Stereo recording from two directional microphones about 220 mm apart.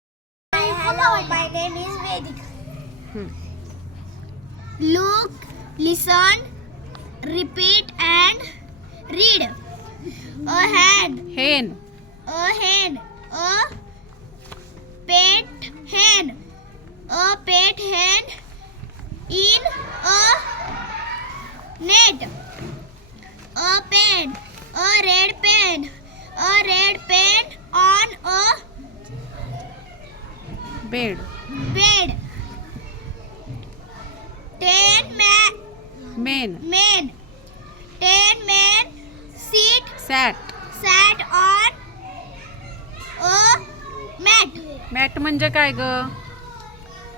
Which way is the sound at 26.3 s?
55° right (ahead or behind).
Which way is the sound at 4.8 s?
55° right (ahead or behind).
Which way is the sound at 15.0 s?
60° right (ahead or behind).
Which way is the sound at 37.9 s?
55° right (ahead or behind).